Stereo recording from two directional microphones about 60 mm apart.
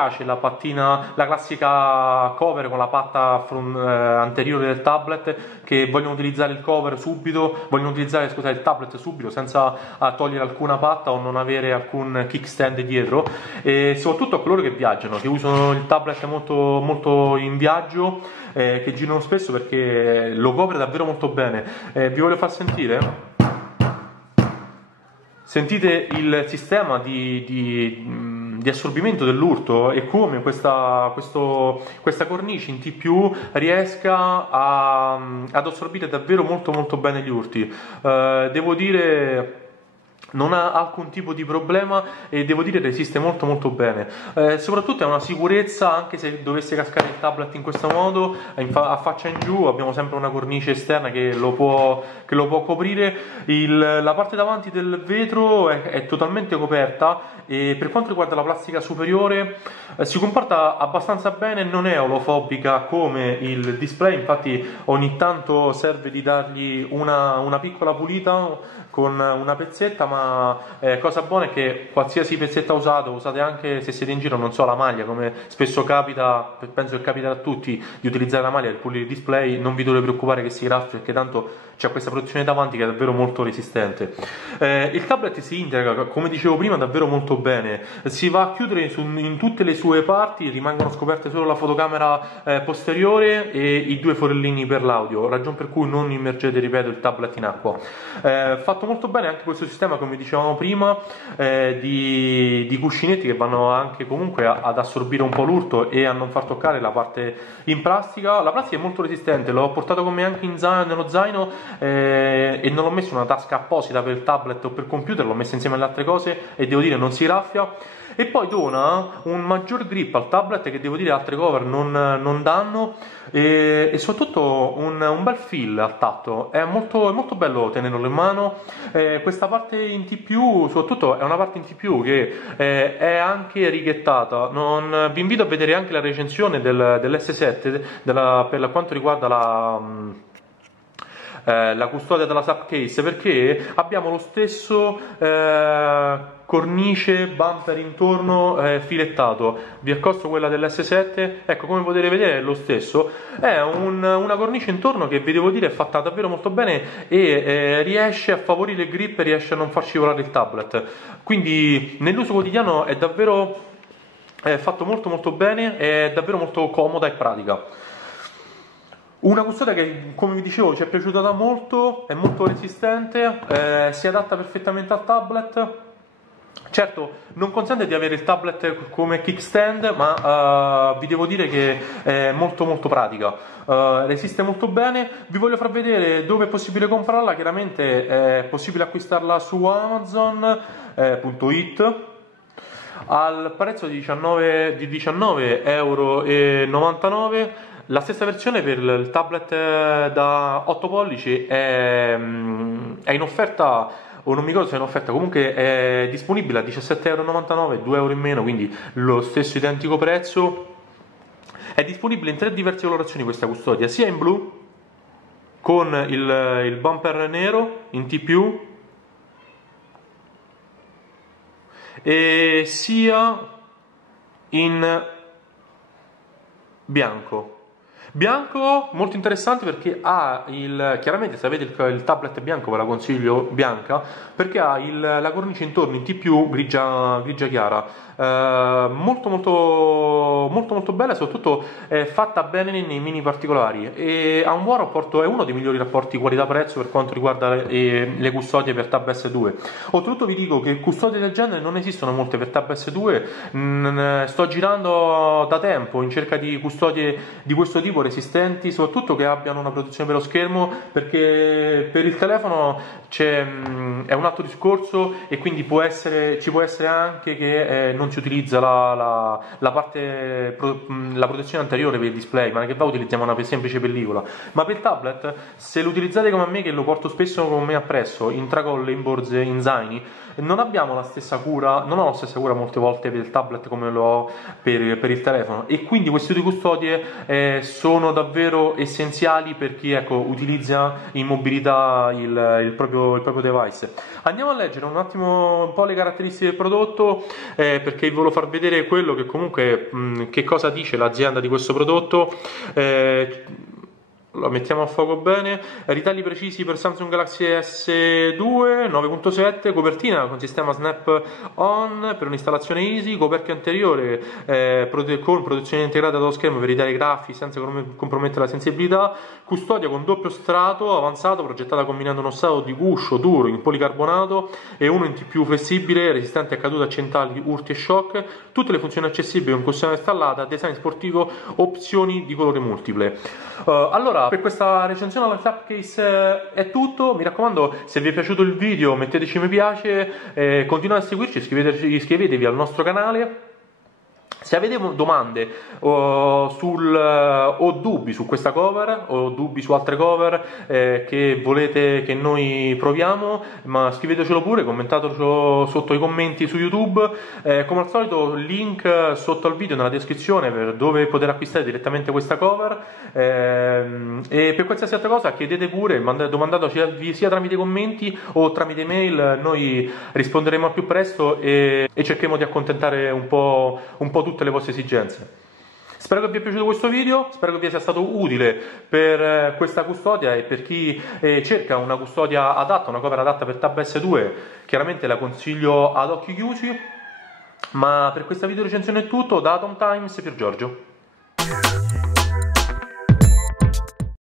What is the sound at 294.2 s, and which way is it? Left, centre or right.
Speech, left.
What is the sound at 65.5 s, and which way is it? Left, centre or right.
Speech, left.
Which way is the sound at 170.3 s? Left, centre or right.
Left.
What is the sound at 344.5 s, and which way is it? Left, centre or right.
A man's voice, left.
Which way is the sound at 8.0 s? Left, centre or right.
Centre.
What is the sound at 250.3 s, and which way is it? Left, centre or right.
A man's voice, left.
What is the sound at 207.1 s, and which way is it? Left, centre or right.
A man's voice, left.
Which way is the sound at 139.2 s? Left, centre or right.
Left.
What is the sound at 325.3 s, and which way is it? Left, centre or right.
A man's voice, left.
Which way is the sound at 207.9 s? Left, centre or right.
Left.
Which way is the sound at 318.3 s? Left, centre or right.
Left.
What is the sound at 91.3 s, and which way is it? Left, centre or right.
A man's voice, left.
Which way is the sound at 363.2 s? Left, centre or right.
Left.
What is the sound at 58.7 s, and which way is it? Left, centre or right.
A man's voice, left.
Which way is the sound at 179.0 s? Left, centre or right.
Left.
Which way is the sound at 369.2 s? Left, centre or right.
Left.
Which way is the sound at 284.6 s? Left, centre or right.
Left.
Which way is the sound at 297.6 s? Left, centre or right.
Centre.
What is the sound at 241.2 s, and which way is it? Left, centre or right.
A man's voice, left.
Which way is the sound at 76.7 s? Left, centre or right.
Left.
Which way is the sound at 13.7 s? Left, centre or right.
Left.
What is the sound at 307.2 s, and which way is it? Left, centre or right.
A man's voice, left.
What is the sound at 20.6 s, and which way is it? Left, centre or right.
Speech, centre.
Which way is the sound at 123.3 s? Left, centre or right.
Left.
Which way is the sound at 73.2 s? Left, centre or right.
Left.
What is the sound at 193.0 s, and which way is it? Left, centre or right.
A man's voice, left.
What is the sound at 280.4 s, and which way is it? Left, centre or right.
Speech, left.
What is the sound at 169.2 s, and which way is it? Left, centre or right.
A man's voice, left.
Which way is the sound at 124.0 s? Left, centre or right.
Left.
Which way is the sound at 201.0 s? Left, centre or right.
Centre.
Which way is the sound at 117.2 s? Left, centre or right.
Left.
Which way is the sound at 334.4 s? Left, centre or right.
Left.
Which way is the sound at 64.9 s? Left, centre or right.
Left.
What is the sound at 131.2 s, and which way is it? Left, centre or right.
A man's voice, left.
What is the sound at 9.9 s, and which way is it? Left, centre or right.
A man's voice, left.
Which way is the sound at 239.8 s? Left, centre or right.
Left.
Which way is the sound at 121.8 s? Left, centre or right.
Centre.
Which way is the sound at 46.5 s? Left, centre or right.
Left.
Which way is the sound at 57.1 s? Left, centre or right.
Left.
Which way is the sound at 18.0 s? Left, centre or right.
Left.